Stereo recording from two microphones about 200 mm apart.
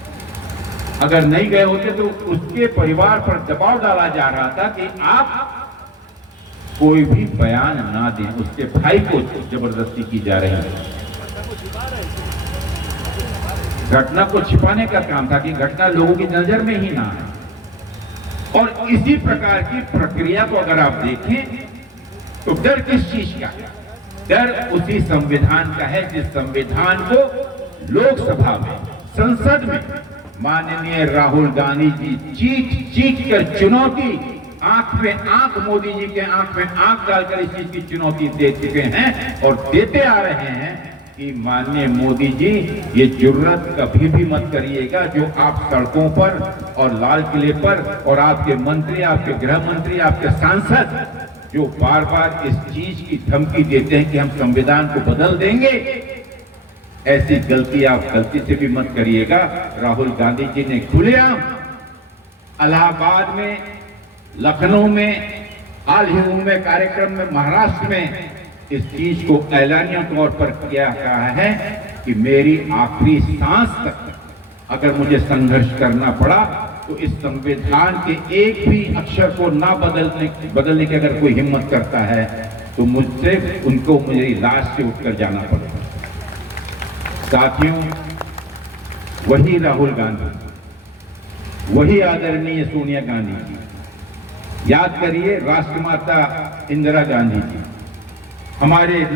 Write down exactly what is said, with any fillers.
अगर नहीं गए होते तो उसके परिवार पर दबाव डाला जा रहा था कि आप कोई भी बयान ना दें। उसके भाई को जबरदस्ती की जा रही है। घटना को छिपाने का काम था कि घटना लोगों की नजर में ही ना आए। और इसी प्रकार की प्रक्रिया को अगर आप देखें तो डर किस चीज का? डर उसी संविधान का है जिस संविधान को लोकसभा में, संसद में माननीय राहुल गांधी जी चीख चीख कर चुनौती, आंख में आंख, मोदी जी के आंख में आंख डालकर इस चीज की चुनौती दे चुके हैं और देते आ रहे हैं कि माननीय मोदी जी ये जुर्रत कभी भी मत करिएगा जो आप सड़कों पर और लाल किले पर और आपके मंत्री, आपके गृह मंत्री, आपके सांसद जो बार बार इस चीज की धमकी देते हैं कि हम संविधान को बदल देंगे, ऐसी गलती आप गलती से भी मत करिएगा। राहुल गांधी जी ने खुलेआम इलाहाबाद में, लखनऊ में, हाल ही में कार्यक्रम में महाराष्ट्र में इस चीज को ऐलानिया तौर पर किया गया है कि मेरी आखिरी सांस तक अगर मुझे संघर्ष करना पड़ा तो इस संविधान के एक भी अक्षर को ना बदलने बदलने की अगर कोई हिम्मत करता है तो मुझसे उनको मेरी लाश से उठकर जाना पड़ेगा। साथियों, वही राहुल गांधी, वही आदरणीय सोनिया गांधी जी, याद करिए राष्ट्रमाता इंदिरा गांधी जी, हमारे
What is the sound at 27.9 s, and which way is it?
Speech, 50° right (ahead or behind).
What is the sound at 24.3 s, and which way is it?
Speech, 50° right (ahead or behind).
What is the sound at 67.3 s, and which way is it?
Speech, 55° right (ahead or behind).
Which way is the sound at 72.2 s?
55° right (ahead or behind).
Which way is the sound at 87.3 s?
55° right (ahead or behind).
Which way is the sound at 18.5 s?
50° right (ahead or behind).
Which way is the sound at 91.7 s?
50° right (ahead or behind).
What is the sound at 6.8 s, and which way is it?
Speech, 60° right (ahead or behind).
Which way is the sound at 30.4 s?
55° right (ahead or behind).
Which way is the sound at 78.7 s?
50° right (ahead or behind).